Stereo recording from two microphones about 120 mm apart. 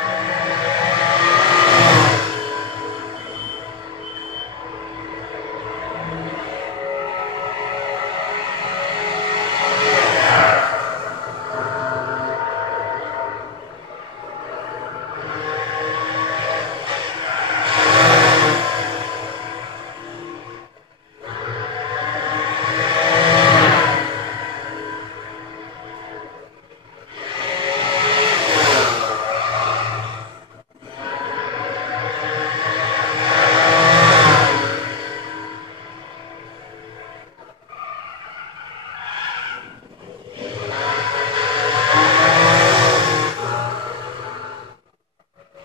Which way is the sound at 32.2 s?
45° right (ahead or behind).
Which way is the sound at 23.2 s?
45° right (ahead or behind).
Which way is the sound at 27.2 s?
45° right (ahead or behind).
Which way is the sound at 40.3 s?
45° right (ahead or behind).